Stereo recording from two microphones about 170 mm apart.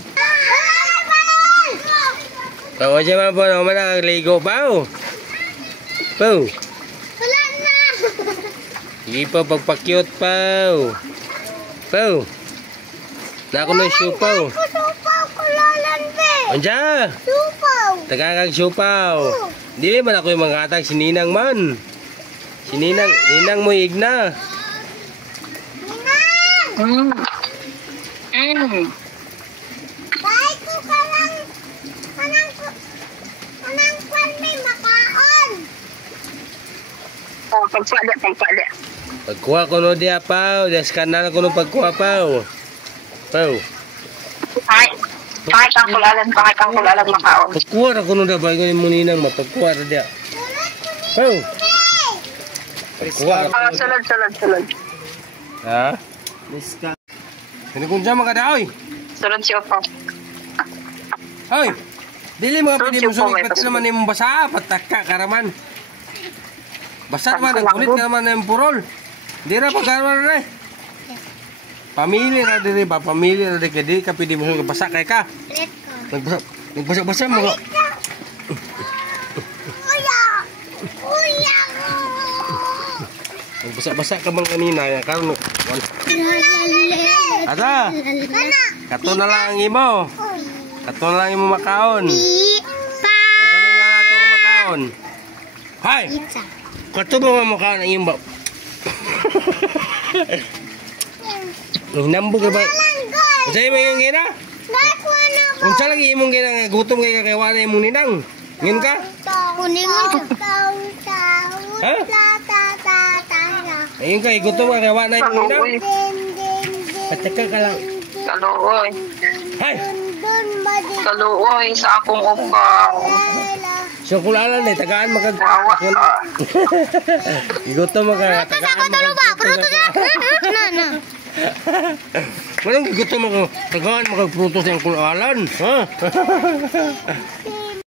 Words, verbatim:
Bawa siapa pun, mana lego bau, bau. Hindi pa pagpakyot pau, pau. Nako no supaw. Supaw kulalan be. Anja? Supaw. Tagakag supaw. Di man ako yung mga atag si Ninang man. Si Ninang, Ninang mo igna. Ninang. Mm. Bye ko ka lang. Kanang kanang kwan may makaon. Oh, pagkuha dia, pagkuha dia. Pagkuha ko no dia pau, des kanal ko no pagkuha pau. Pau. Ay, ay kang kulalan, ay kang kulalan makaon. Pagkuha ra ko no da bago ni Ninang mapagkuha ra dia. Pau. Pagkuha. Ah, sulod, sulod, sulod. Ha? Miska. Kani kunsa magada oy. Sulod si Opo. Hoy. Dili mo pwede mo sulit pati naman imong basa, pataka karaman. Basa man ulit naman ang purol. Di ra pagkaron ra. Pamili ra diri ba, pamili ra diri kadi ka pwede mo basa kay ka. Nagbasa, nagbasa-basa mo. Kuya. Kuya. Nagbasa-basa ka bang kanina karon. Ada. Kato na lang imo. Kato na lang imo makaon. Pa. Unsa may nga ato makaon? Hay. Kato ba makaon ang imo? Nambog ba? Unsa may yung gina? Unsa lagi imong gina gutom kay kay wala imong Ninang? Ngin ka? Kuningon ka. Ha? Ayun kay gutom kay wala imong Ninang. Pataka ka lang. Kaluoy. Hay. Kaluoy sa akong upaw. So kulalan eh, tagaan makagawa. Gutom maka tagaan. Ako tulo ba? Pruto sa. Na na. Walang gutom maka tagaan makagpruto sa kulalan, ha?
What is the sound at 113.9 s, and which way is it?
Speech, 40° right (ahead or behind).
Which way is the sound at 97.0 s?
25° right (ahead or behind).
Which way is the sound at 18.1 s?
15° right (ahead or behind).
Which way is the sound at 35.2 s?
35° left (ahead or behind).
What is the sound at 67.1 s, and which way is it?
Speech, 30° right (ahead or behind).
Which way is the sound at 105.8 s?
30° right (ahead or behind).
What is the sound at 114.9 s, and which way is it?
Speech, 40° right (ahead or behind).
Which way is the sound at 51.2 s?
45° right (ahead or behind).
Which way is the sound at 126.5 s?
40° right (ahead or behind).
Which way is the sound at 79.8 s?
15° left (ahead or behind).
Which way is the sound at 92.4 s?
90° left.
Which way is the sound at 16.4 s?
5° right (ahead or behind).